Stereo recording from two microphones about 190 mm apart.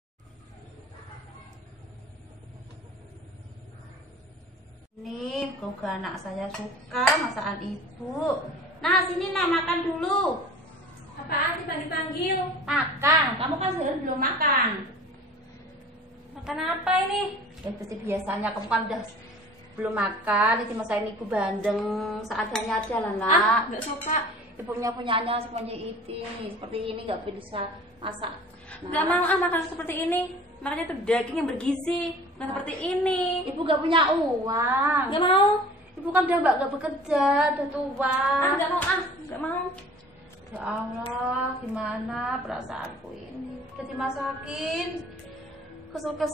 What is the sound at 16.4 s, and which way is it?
A woman's voice, 5° right (ahead or behind).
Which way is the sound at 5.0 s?
Centre (ahead or behind).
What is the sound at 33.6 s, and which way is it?
A woman's voice, 25° right (ahead or behind).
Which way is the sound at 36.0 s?
10° right (ahead or behind).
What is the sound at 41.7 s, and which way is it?
A woman's voice, 5° right (ahead or behind).